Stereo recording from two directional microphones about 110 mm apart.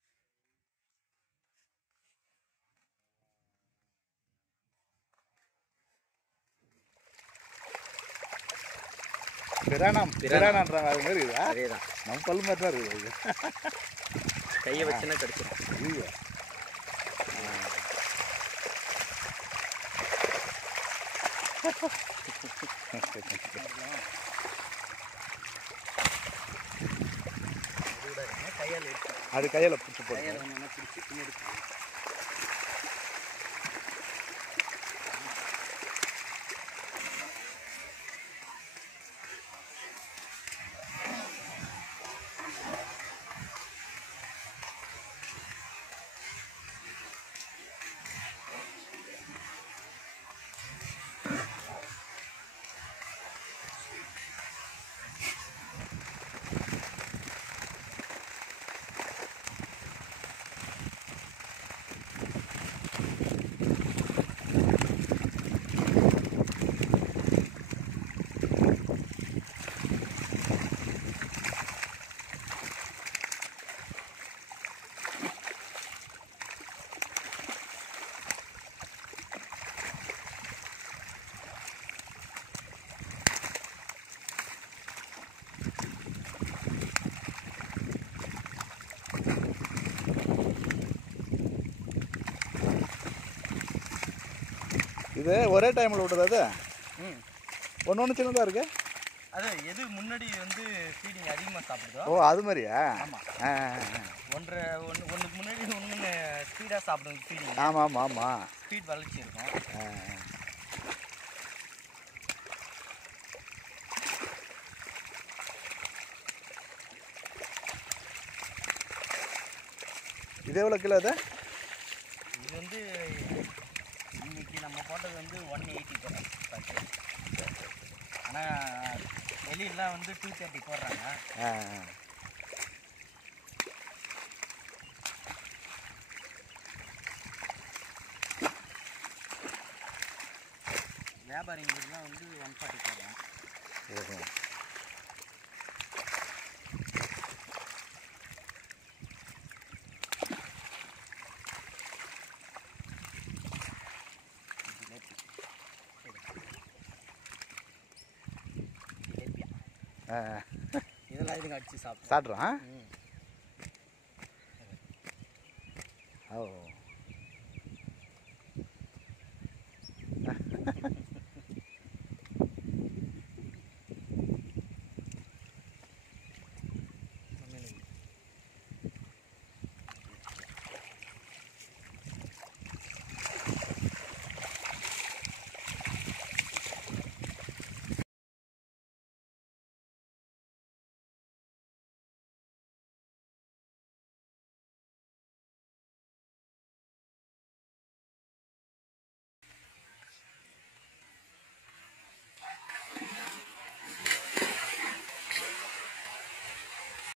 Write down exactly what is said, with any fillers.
பிராணம் பிராணம்ன்றாங்க அது மாதிரி இருக்குதா? அதே தான், நம்ம பல்லு மாதிரி தான் இருக்குது. கையை வச்சுன்னா கடிச்சிடும். ஐயோ அது கையில் பிடிச்சி போடுங்க. பிடிச்சி பின்னாடி இது ஒரே டைமில் விடுறது. அது ஒன்று ஒன்று சின்னதாக இருக்கு. அது எது முன்னாடி வந்து ஃபீடிங் அதிகமாக சாப்பிடுதோ. ஓ அது மாதிரியா? ஆமாம். ஒன்றரை ஒன்று ஒன்றுக்கு முன்னாடி ஒன்று ஸ்பீடாக சாப்பிடுங்க ஃபீடிங். ஆமாம் ஆமாம் ஆமாம், ஸ்பீட் வளர்ச்சி இருக்கும். இது எவ்வளோ கிலோ? அது இது வந்து இன்னைக்கு நம்ம போட்டது வந்து ஒன் எயிட்டி போடுறோம். ஆனால் வெளியெல்லாம் வந்து டூ தேர்ட்டி போடுறாங்க. வியாபாரிங்களுக்குலாம் வந்து ஒன் ஃபார்ட்டி போடுறோம். ஓஹோ, இதெல்லாம் இதுங்க அடிச்சு சாப்பிட்டு சாப்பிட்றோம். ஓ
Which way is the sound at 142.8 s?
10° right (ahead or behind).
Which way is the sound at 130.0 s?
5° right (ahead or behind).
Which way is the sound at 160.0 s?
5° left (ahead or behind).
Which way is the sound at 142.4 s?
15° right (ahead or behind).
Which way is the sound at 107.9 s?
10° left (ahead or behind).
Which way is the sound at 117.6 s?
5° right (ahead or behind).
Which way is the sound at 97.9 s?
Centre (ahead or behind).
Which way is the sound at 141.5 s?
10° right (ahead or behind).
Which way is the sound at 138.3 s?
5° right (ahead or behind).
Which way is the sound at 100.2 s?
5° right (ahead or behind).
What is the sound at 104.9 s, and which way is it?
Speech, centre (ahead or behind).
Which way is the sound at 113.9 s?
10° right (ahead or behind).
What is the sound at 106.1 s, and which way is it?
Speech, 10° left (ahead or behind).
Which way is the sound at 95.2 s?
Centre (ahead or behind).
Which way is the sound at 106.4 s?
10° right (ahead or behind).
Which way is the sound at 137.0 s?
10° right (ahead or behind).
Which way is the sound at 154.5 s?
25° right (ahead or behind).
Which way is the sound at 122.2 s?
Centre (ahead or behind).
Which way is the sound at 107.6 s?
25° left (ahead or behind).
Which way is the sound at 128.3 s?
15° left (ahead or behind).